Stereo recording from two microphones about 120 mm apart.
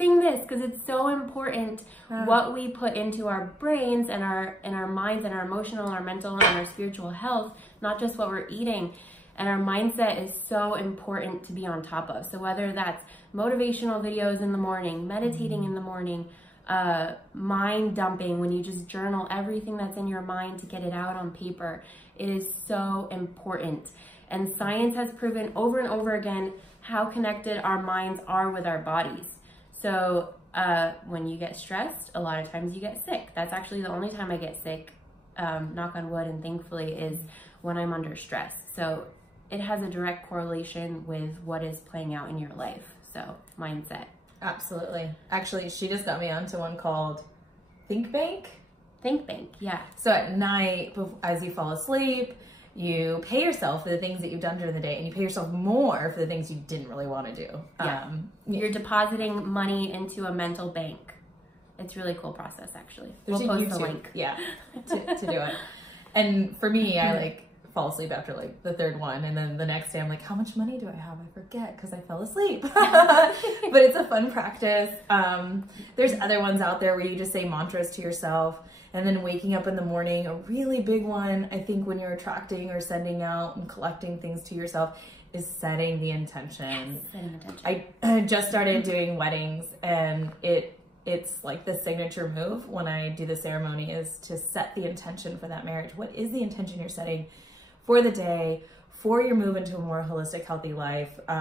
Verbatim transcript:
this because it's so important yeah. what we put into our brains and our and our minds and our emotional and our mental and our spiritual health, not just what we're eating. And our mindset is so important to be on top of. So whether that's motivational videos in the morning, meditating in the morning, uh, mind dumping, when you just journal everything that's in your mind to get it out on paper, it is so important. And science has proven over and over again how connected our minds are with our bodies. So uh, when you get stressed, a lot of times you get sick. That's actually the only time I get sick, um, knock on wood, and thankfully, is when I'm under stress. So it has a direct correlation with what is playing out in your life. So mindset. Absolutely. Actually, she just got me onto one called Think Bank. Think Bank, yeah. So at night, as you fall asleep, you pay yourself for the things that you've done during the day, and you pay yourself more for the things you didn't really want to do. Yeah. Um, You're depositing money into a mental bank. It's a really cool process, actually. There's we'll post YouTube, the link. Yeah, to, to do it. And for me, I like fall asleep after like the third one, and then the next day I'm like, how much money do I have? I forget because I fell asleep. But it's a fun practice. Um, there's other ones out there where you just say mantras to yourself. And then waking up in the morning, a really big one, I think, when you're attracting or sending out and collecting things to yourself, is setting the intention. Yes, setting intention. I just started doing weddings, and it it's like the signature move when I do the ceremony is to set the intention for that marriage. What is the intention you're setting for the day, for your move into a more holistic, healthy life? Um,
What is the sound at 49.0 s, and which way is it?
Speech, 15° left (ahead or behind).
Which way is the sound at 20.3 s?
15° left (ahead or behind).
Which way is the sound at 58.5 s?
15° left (ahead or behind).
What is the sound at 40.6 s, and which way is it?
Speech, 15° left (ahead or behind).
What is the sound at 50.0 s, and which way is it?
A woman's voice, 30° right (ahead or behind).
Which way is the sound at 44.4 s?
30° right (ahead or behind).